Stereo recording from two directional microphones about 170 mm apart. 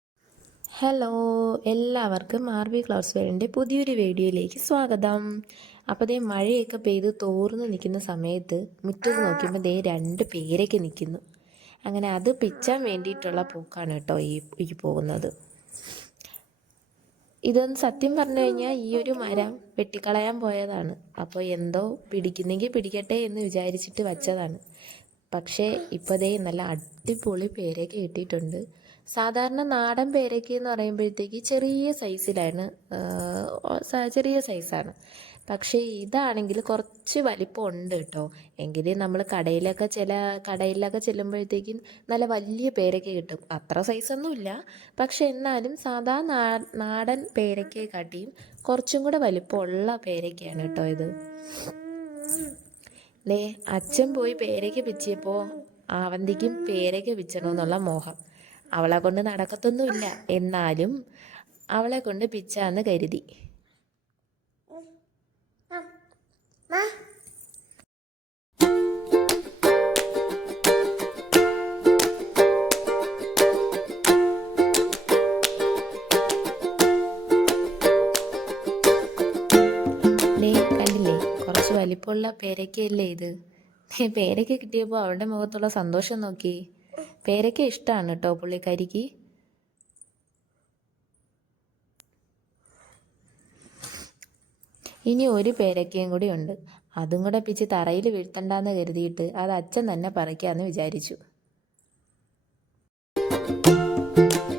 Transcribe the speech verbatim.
Hello, എല്ലാവർക്കും R B clouds വേൾഡിൻ്റെ പുതിയൊരു വീഡിയോയിലേക്ക് സ്വാഗതം. അപ്പോൾ ദേ മഴയൊക്കെ പെയ്ത് തോർന്ന് നിൽക്കുന്ന സമയത്ത് മുറ്റത്ത് നോക്കിയപ്പോൾ ദേ രണ്ട് പേരൊക്കെ നിൽക്കുന്നു. അങ്ങനെ അത് പിച്ചാൻ വേണ്ടിയിട്ടുള്ള പൂക്കാണ് കേട്ടോ ഈ ഈ പോകുന്നത്. ഇതൊന്ന് സത്യം പറഞ്ഞു കഴിഞ്ഞാൽ ഈ ഒരു മരം വെട്ടിക്കളയാൻ പോയതാണ്. അപ്പോൾ എന്തോ പിടിക്കുന്നെങ്കിൽ പിടിക്കട്ടെ എന്ന് വിചാരിച്ചിട്ട് വച്ചതാണ്. പക്ഷേ ഇപ്പോൾ ദേ നല്ല അടിപൊളി പേരൊക്കെ കിട്ടിയിട്ടുണ്ട്. സാധാരണ നാടൻ പേരയ്ക്ക എന്ന് പറയുമ്പോഴത്തേക്ക് ചെറിയ സൈസിലാണ്, ചെറിയ സൈസാണ്. പക്ഷേ ഇതാണെങ്കിൽ കുറച്ച് വലിപ്പം ഉണ്ട് കേട്ടോ. എങ്കിലും നമ്മൾ കടയിലൊക്കെ ചില കടയിലൊക്കെ ചെല്ലുമ്പോഴത്തേക്കും നല്ല വലിയ പേരയ്ക്ക കിട്ടും. അത്ര സൈസൊന്നുമില്ല, പക്ഷെ എന്നാലും സാധാ നാടൻ പേരയ്ക്കയെ കാട്ടിയും കുറച്ചും കൂടെ വലിപ്പമുള്ള പേരയ്ക്കയാണ് കേട്ടോ ഇത്. ദേ അച്ഛൻ പോയി പേരയ്ക്ക പിച്ചിയപ്പോൾ അവന്തിക്കും പേരയ്ക്ക പിച്ചണമെന്നുള്ള മോഹം. അവളെ കൊണ്ട് നടക്കത്തൊന്നുമില്ല, എന്നാലും അവളെ കൊണ്ട് പിച്ചാന്ന് കരുതി. കണ്ടില്ലേ, കുറച്ച് വലിപ്പമുള്ള പേരയ്ക്കയല്ലേ ഇത്. പേരയ്ക്ക കിട്ടിയപ്പോൾ അവളുടെ മുഖത്തുള്ള സന്തോഷം നോക്കി. പേരയ്ക്ക ഇഷ്ടമാണ് കേട്ടോ പുള്ളിക്കാരിക്ക്. ഇനി ഒരു പേരയ്ക്കയും കൂടി ഉണ്ട്. അതും കൂടെ പിച്ച് തറയിൽ വീഴ്ത്തണ്ടെന്ന് കരുതിയിട്ട് അത് അച്ഛൻ തന്നെ പറിക്കാമെന്ന് വിചാരിച്ചു.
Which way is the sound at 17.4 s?
30° right (ahead or behind).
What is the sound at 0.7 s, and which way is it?
Speech, 25° right (ahead or behind).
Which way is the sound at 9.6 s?
25° right (ahead or behind).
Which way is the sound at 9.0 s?
55° right (ahead or behind).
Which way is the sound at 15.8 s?
30° right (ahead or behind).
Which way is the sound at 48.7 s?
25° right (ahead or behind).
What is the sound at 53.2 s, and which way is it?
A woman's voice, 35° right (ahead or behind).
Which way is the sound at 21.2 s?
30° right (ahead or behind).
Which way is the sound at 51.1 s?
55° right (ahead or behind).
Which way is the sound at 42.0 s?
25° right (ahead or behind).